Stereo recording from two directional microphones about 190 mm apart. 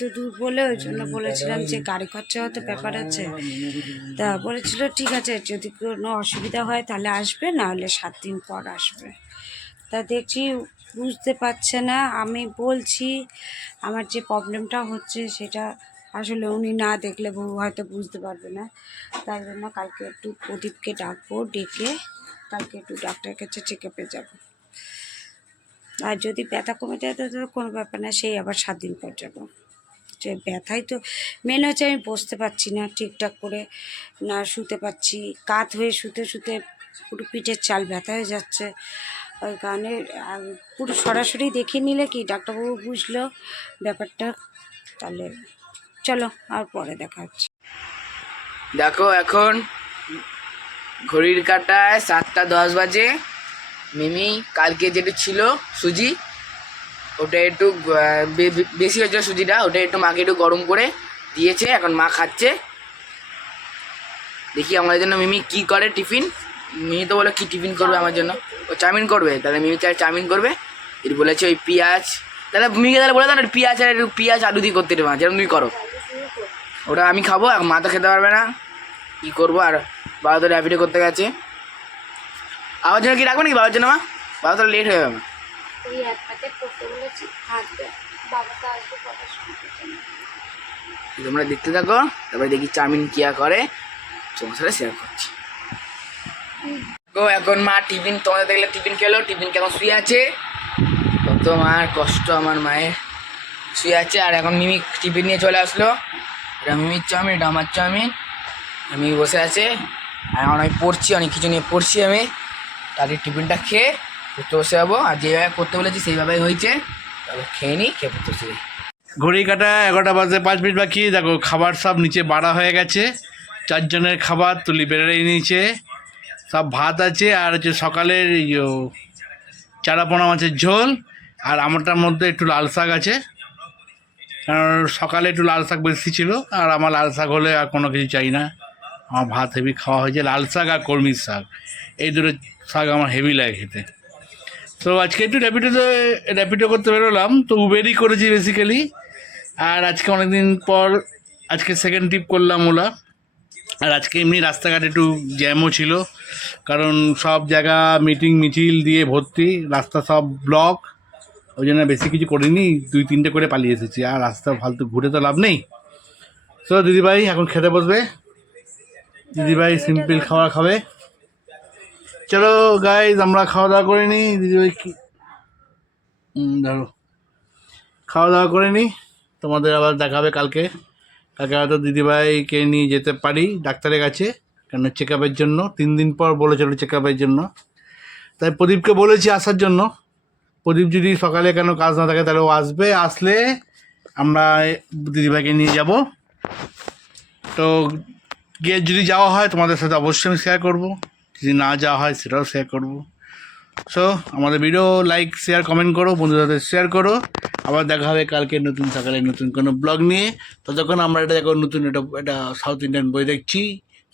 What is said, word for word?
দূর বলে ওই জন্য বলেছিলাম যে গাড়ি খরচাও তো ব্যাপার আছে। তা বলেছিল ঠিক আছে যদি কোনো অসুবিধা হয় তাহলে আসবে, না হলে সাত দিন পর আসবে। তা দেখছি বুঝতে পারছে না, আমি বলছি আমার যে প্রবলেমটা হচ্ছে সেটা আসলে উনি না দেখলে হয়তো বুঝতে পারবে না। তাই জন্য কালকে একটু প্রদীপকে ডাকবো, ডেকে কালকে একটু ডাক্তারের কাছে চেক আপে যাবো। আর যদি ব্যথা কমে যায় তো কোনো ব্যাপার না, সেই আবার সাত দিন পর যাবো। যে ব্যথাই তো মেন হচ্ছে আমি বসতে পারছি না ঠিকঠাক করে, না শুতে পারছি, কাত হয়ে শুতে শুতে পুরো পিঠের চাল ব্যথা হয়ে যাচ্ছে। ওই কারণে পুরো সরাসরি দেখিয়ে নিলে কি ডাক্তারবাবু বুঝলো ব্যাপারটা। তাহলে চলো আর পরে দেখা হচ্ছে। দেখো এখন ঘড়ির কাঁটায় সাতটা দশ বাজে। মিমি কালকে যেটা ছিল সুজি, ওটা একটু বেশি হয়েছে সুজিটা, ওটা একটু মাকে একটু গরম করে দিয়েছে, এখন মা খাচ্ছে। দেখি আমাদের জন্য মিমি কি করে টিফিন। মিমি তো বলে কি টিফিন করবে আমার জন্য, ও চাউমিন করবে। তাহলে মিমি চাই চাউমিন করবে, এর বলেছে ওই পেঁয়াজ। তাহলে মিমিকে তাহলে বলে দাও না পেঁয়াজ আর একটু পেঁয়াজ আলু দিয়ে করতে মা, যেরকম তুমি করো ওটা আমি খাবো, মা তো খেতে পারবে না, কী করবো। আর বাবা তো র্যাপিডো করতে গেছে। আমার জন্য কি রাখবো নাকি বাবার জন্য মা? বাবা তো লেট হয়ে যাবে। তোমরা দেখতে থাকো, তারপরে দেখি চাউমিন কিয়া করে তোমার সাথে শেয়ার করছি। এখন মা টিফিন, তোমাদের দেখলে টিফিন খেলো, টিফিন কেমন শুয়ে আছে। কত মার কষ্ট, আমার মায়ের শুয়ে আছে। আর এখন মিমি টিফিন নিয়ে চলে আসলো, এটা মিমির চাউমিন, এটা আমার চাউমিন। আমি বসে আছে আর এখন আমি পড়ছি, অনেক কিছু নিয়ে পড়ছি আমি। তাদের টিফিনটা খেয়ে পড়তে বসে যাবো, আর যেভাবে করতে বলেছি সেইভাবেই হয়েছে। তাহলে খেয়ে নিই, খেয়ে পড়তে বসে যাই। ঘড়ি কাটা এগারোটা বাজে পাঁচ মিনিট বাকি। দেখো খাবার সব নিচে বাড়া হয়ে গেছে, চারজনের খাবার তুলি বেড়ে নিচে সব ভাত আছে, আর হচ্ছে সকালের চারাপোনা মাছের ঝোল, আর আমারটার মধ্যে একটু লাল শাক আছে, কারণ সকালে একটু লাল শাক বেশি ছিল। আর আমার লাল শাক হলে আর কোনো কিছু চাই না, আমার ভাত হেভি খাওয়া হয়েছে। লাল শাক আর কলমির শাক, এই দুটো শাক আমার হেভি লাগে খেতে। তো আজকে একটু র্যাপিডোতে র্যাপিডো করতে বেরোলাম, তো উবেরই করেছি বেসিক্যালি। আর আজকে অনেকদিন পর আজকে সেকেন্ড ট্রিপ করলাম ওলা। আর আজকে এমনি রাস্তাঘাটে একটু জ্যামও ছিল, কারণ সব জায়গা মিটিং মিছিল দিয়ে ভর্তি, রাস্তা সব ব্লক। ওই জন্য বেশি কিছু করিনি, দুই তিনটে করে পালিয়ে এসেছি। আর রাস্তা ফালতু ঘুরে তো লাভ নেই। তো দিদিভাই এখন খেতে বসবে, দিদিভাই সিম্পল খাবার খাবে। চলো গাইজ আমরা খাওয়া দাওয়া করে নিই। দিদিভাই কি ধরো খাওয়া দাওয়া করে নিই, তোমাদের আবার দেখাবে কালকে। কালকে হয়তো দিদিভাইকে নিয়ে যেতে পারি ডাক্তারের কাছে, কেন চেক আপের জন্য। তিন দিন পর বলেছিল চেক আপের জন্য, তাই প্রদীপকে বলেছি আসার জন্য। প্রদীপ যদি সকালে কেন কাজ না থাকে তাহলে ও আসবে, আসলে আমরা দিদিভাইকে নিয়ে যাব। তো গিয়ে যদি যাওয়া হয় তোমাদের সাথে অবশ্যই আমি শেয়ার করবো, যদি না যাওয়া হয় সেটাও শেয়ার করবো। সো আমাদের ভিডিও লাইক শেয়ার কমেন্ট করো, বন্ধুদের সাথে শেয়ার করো। আবার দেখা হবে কালকে নতুন সকালে নতুন কোনো ব্লগ নিয়ে। ততক্ষণ আমরা এটা দেখো নতুন এটা এটা সাউথ ইন্ডিয়ান বই দেখছি।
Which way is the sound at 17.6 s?
Centre (ahead or behind).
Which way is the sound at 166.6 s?
5° right (ahead or behind).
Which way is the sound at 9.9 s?
5° right (ahead or behind).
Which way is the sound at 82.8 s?
5° left (ahead or behind).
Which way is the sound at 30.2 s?
Centre (ahead or behind).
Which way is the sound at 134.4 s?
5° left (ahead or behind).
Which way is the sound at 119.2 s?
5° left (ahead or behind).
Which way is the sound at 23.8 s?
Centre (ahead or behind).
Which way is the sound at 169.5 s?
10° right (ahead or behind).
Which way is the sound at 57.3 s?
Centre (ahead or behind).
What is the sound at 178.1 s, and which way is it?
Speech, 5° left (ahead or behind).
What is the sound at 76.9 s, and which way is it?
A man's voice, centre (ahead or behind).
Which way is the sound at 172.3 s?
5° right (ahead or behind).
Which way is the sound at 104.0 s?
10° right (ahead or behind).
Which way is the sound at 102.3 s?
10° left (ahead or behind).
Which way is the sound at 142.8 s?
Centre (ahead or behind).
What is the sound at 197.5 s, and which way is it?
Speech, centre (ahead or behind).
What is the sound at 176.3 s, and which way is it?
Speech, 25° left (ahead or behind).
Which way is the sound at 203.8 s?
Centre (ahead or behind).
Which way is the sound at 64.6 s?
5° right (ahead or behind).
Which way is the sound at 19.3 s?
5° right (ahead or behind).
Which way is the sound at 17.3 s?
15° left (ahead or behind).